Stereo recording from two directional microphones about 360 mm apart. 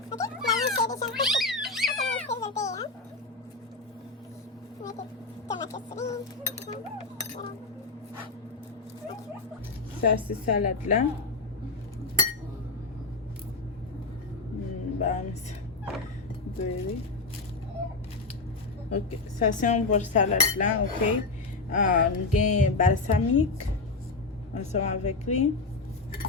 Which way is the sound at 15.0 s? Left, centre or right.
Centre.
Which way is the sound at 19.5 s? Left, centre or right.
Centre.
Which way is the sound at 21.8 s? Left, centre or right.
Left.